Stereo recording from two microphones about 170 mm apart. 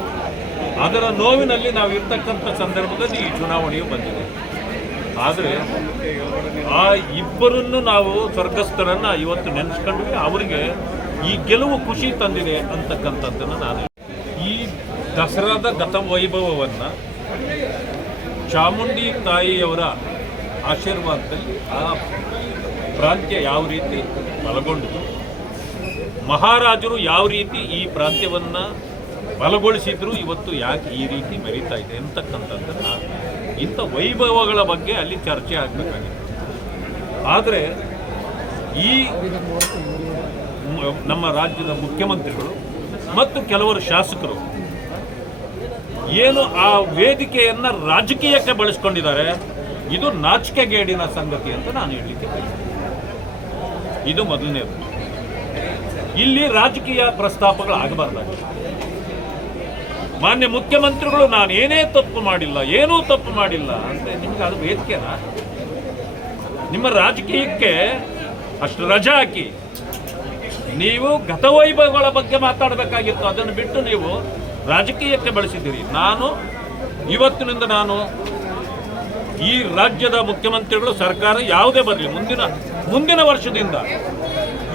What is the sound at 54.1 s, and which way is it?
A man's voice, 10° left (ahead or behind).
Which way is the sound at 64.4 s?
10° left (ahead or behind).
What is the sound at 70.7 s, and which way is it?
A man's voice, 5° left (ahead or behind).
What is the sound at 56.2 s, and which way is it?
A man's voice, 10° left (ahead or behind).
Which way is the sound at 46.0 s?
15° left (ahead or behind).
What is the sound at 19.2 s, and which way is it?
A man's voice, 5° left (ahead or behind).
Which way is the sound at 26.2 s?
5° left (ahead or behind).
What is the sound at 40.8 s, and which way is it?
Speech, 10° left (ahead or behind).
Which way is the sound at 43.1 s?
15° left (ahead or behind).